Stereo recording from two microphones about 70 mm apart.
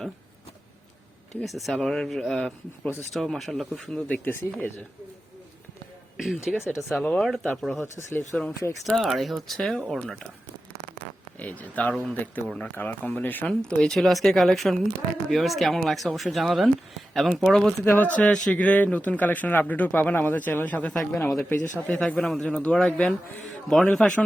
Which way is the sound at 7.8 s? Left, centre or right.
Left.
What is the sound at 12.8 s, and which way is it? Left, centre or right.
A man's voice, left.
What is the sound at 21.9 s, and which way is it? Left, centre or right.
Speech, centre.